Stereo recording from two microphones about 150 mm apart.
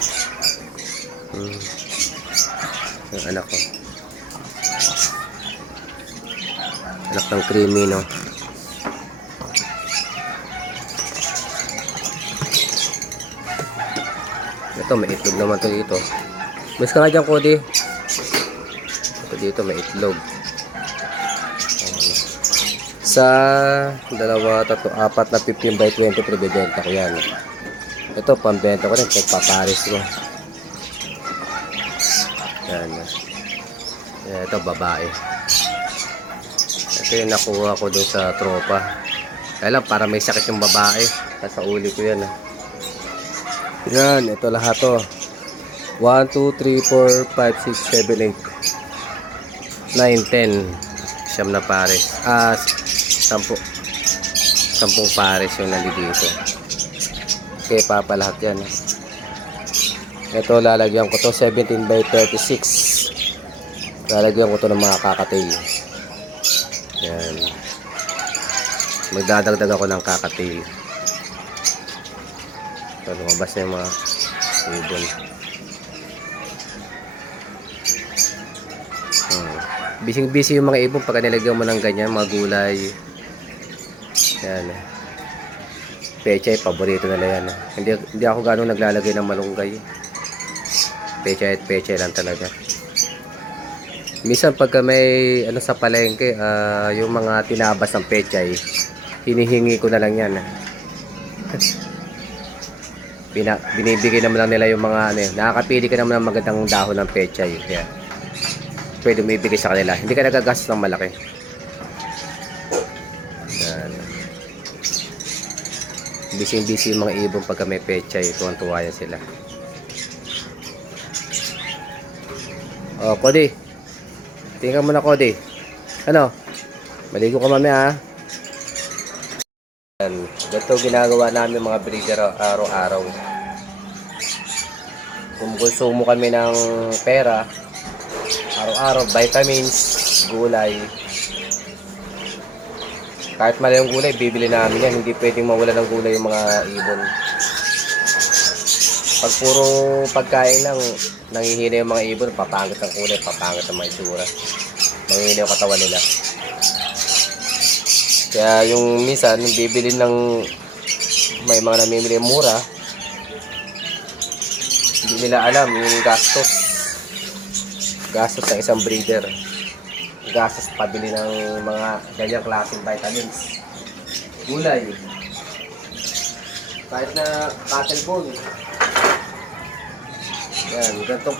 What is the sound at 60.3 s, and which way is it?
Speech, 30° left (ahead or behind).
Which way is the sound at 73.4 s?
20° left (ahead or behind).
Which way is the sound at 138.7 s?
5° left (ahead or behind).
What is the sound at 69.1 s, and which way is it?
Speech, centre (ahead or behind).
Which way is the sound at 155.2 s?
Centre (ahead or behind).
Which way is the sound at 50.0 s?
20° right (ahead or behind).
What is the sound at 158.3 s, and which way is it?
Speech, centre (ahead or behind).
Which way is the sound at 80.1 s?
15° left (ahead or behind).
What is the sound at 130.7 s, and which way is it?
Speech, 5° left (ahead or behind).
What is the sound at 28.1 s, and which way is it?
Speech, 30° left (ahead or behind).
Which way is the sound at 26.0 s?
35° left (ahead or behind).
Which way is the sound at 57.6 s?
15° left (ahead or behind).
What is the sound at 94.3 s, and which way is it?
Speech, 20° left (ahead or behind).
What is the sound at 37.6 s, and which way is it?
Speech, 10° right (ahead or behind).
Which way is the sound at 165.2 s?
Centre (ahead or behind).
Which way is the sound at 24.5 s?
20° left (ahead or behind).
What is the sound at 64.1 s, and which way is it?
Speech, 30° left (ahead or behind).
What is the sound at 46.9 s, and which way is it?
Speech, 20° left (ahead or behind).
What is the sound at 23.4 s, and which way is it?
Speech, 5° left (ahead or behind).